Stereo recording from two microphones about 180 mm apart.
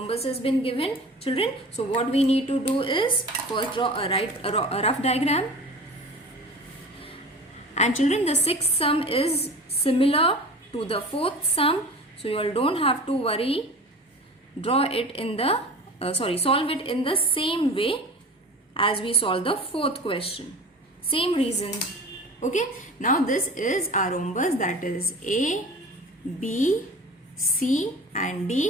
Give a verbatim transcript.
numbers has been given, children. So what we need to do is first draw a right a rough diagram. And children, the sixth sum is similar to the fourth sum, so you all don't have to worry. Draw it in the uh, sorry solve it in the same way as we solve the fourth question. Same reason. Okay, now this is our numbers, that is A, B, C and D.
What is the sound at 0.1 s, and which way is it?
A woman's voice, 35° left (ahead or behind).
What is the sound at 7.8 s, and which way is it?
A woman's voice, 40° left (ahead or behind).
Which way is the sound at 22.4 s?
45° left (ahead or behind).